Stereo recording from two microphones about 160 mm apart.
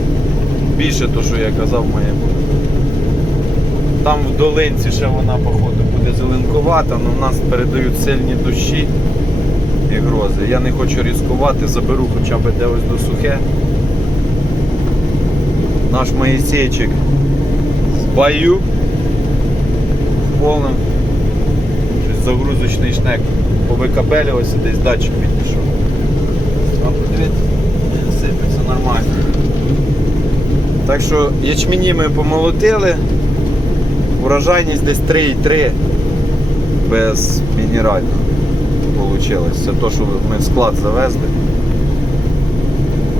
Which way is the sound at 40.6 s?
20° right (ahead or behind).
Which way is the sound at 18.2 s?
10° right (ahead or behind).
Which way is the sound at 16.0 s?
20° right (ahead or behind).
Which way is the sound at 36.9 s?
10° right (ahead or behind).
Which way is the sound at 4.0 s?
10° right (ahead or behind).